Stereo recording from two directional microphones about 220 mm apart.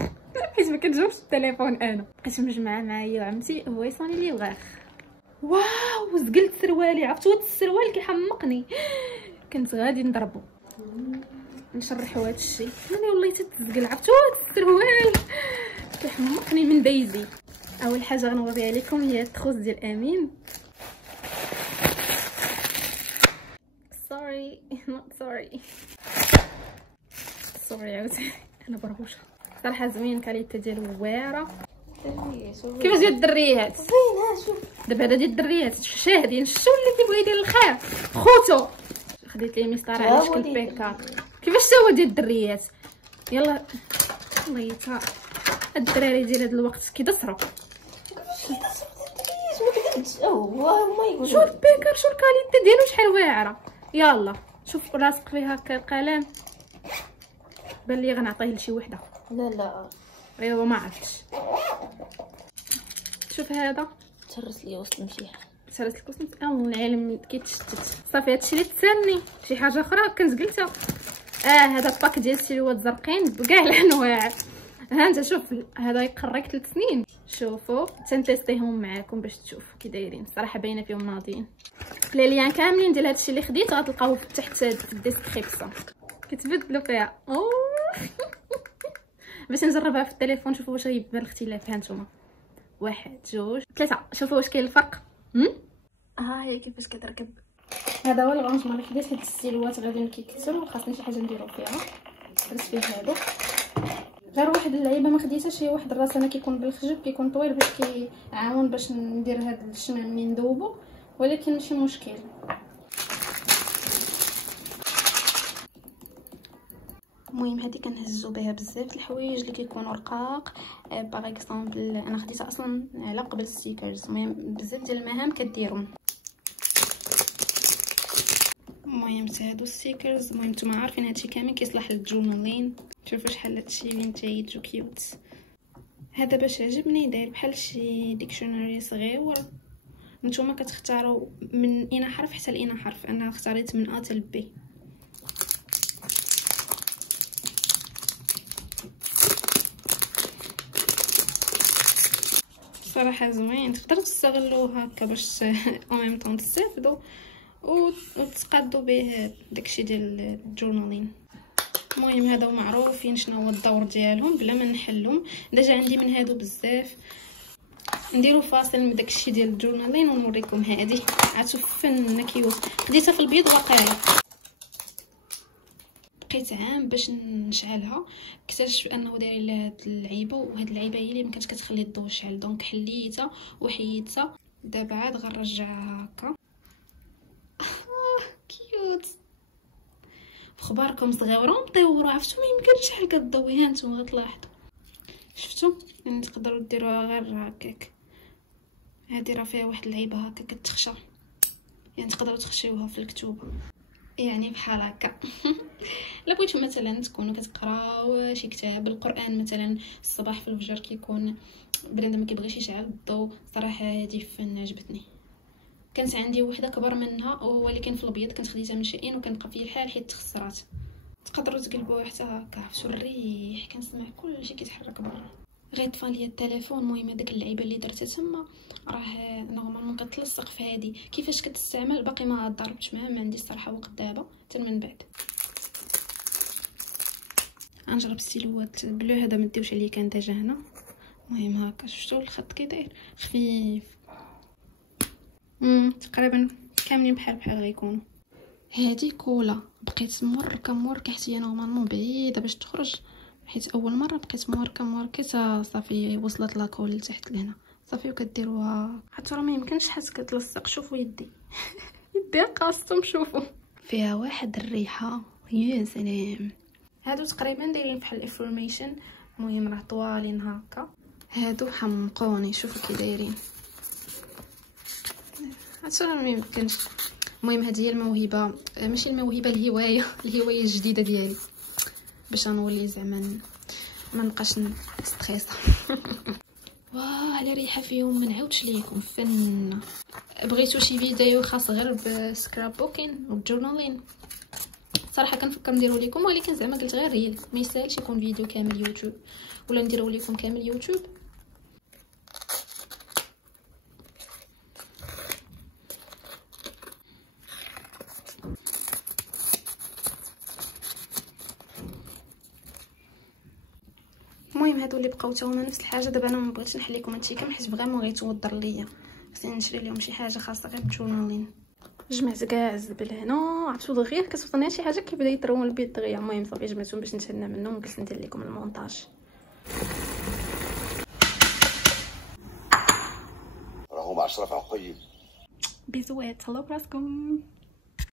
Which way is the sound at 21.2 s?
5° left (ahead or behind).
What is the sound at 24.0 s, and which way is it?
Speech, 10° left (ahead or behind).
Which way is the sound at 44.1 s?
10° left (ahead or behind).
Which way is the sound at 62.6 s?
5° left (ahead or behind).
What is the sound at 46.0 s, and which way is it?
Speech, 10° left (ahead or behind).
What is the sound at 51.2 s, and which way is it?
Speech, 10° left (ahead or behind).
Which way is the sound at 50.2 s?
40° left (ahead or behind).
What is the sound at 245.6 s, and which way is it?
Speech, 35° left (ahead or behind).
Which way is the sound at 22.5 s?
5° left (ahead or behind).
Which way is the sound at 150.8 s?
15° left (ahead or behind).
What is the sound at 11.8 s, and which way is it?
A woman's voice, 10° left (ahead or behind).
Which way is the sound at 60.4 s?
10° left (ahead or behind).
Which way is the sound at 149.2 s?
10° left (ahead or behind).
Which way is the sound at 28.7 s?
5° left (ahead or behind).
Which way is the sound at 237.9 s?
30° left (ahead or behind).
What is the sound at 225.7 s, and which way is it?
A woman's voice, 25° left (ahead or behind).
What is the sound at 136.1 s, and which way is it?
Speech, 35° left (ahead or behind).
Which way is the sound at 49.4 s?
35° left (ahead or behind).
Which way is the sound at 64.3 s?
5° right (ahead or behind).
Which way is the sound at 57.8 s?
5° left (ahead or behind).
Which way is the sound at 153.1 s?
35° left (ahead or behind).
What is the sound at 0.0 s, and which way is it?
A woman's voice, 10° left (ahead or behind).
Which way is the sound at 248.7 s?
20° left (ahead or behind).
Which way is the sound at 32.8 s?
10° left (ahead or behind).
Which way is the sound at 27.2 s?
5° left (ahead or behind).